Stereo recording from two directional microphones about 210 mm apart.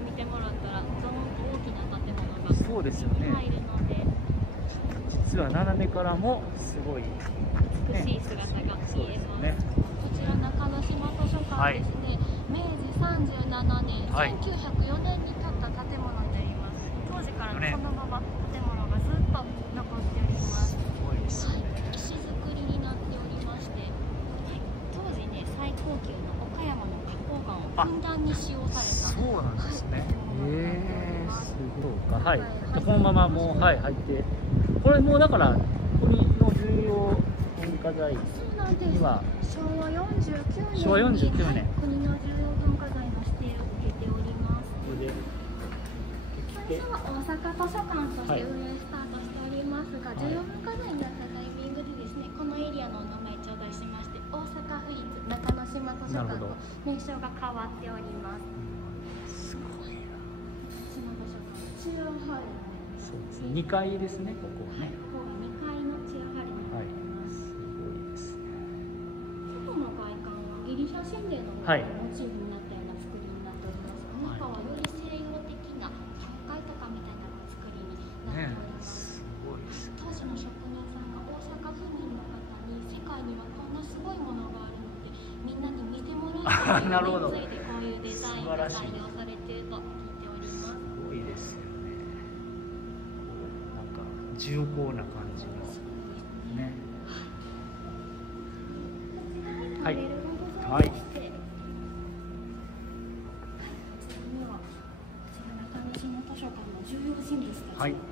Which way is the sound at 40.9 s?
20° left (ahead or behind).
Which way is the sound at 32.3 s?
20° left (ahead or behind).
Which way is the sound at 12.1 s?
20° right (ahead or behind).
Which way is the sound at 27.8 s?
10° left (ahead or behind).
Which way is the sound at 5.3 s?
10° left (ahead or behind).